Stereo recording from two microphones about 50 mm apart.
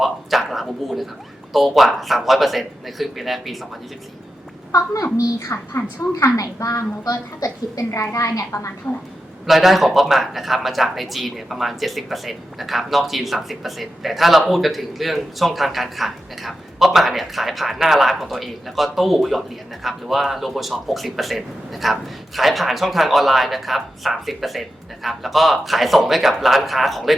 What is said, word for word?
จากลาบูบูนะครับโตกว่า สามร้อยเปอร์เซ็นต์ ในครึ่งปีแรกปีสองพันยี่สิบสี่ PopMart มีขายผ่านช่องทางไหนบ้างแล้วก็ถ้าเกิดคิดเป็นรายได้เนี่ยประมาณเท่าไหร่รายได้ของ PopMart นะครับมาจากในจีนเนี่ยประมาณ เจ็ดสิบเปอร์เซ็นต์ นะครับนอกจีน สามสิบเปอร์เซ็นต์ แต่ถ้าเราพูดกันถึงเรื่องช่องทางการขายนะครับ PopMart เนี่ยขายผ่านหน้าร้านของตัวเองแล้วก็ตู้หยอดเหรียญนะครับหรือว่าโลโก้ช็อป หกสิบเปอร์เซ็นต์ นะครับขายผ่านช่องทางออนไลน์นะครับ สามสิบเปอร์เซ็นต์ นะครับแล้วก็ขายส่งให้กับร้านค้าของเล่น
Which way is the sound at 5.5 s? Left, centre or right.
Left.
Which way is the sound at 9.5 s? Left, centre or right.
Centre.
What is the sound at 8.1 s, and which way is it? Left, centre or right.
A woman's voice, left.